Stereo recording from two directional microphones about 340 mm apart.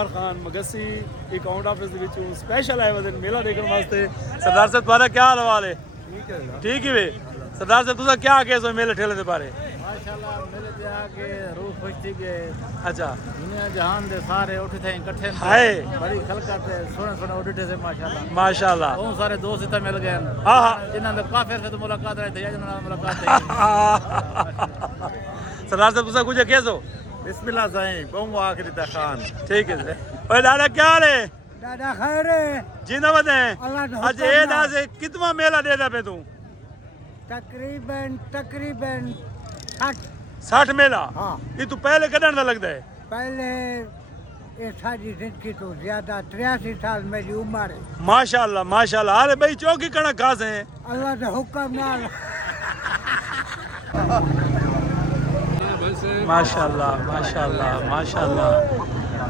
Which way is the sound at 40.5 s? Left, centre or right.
Centre.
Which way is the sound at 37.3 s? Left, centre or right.
Centre.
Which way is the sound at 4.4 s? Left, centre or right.
Centre.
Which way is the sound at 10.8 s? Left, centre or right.
Centre.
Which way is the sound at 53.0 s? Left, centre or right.
Centre.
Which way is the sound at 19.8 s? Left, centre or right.
Centre.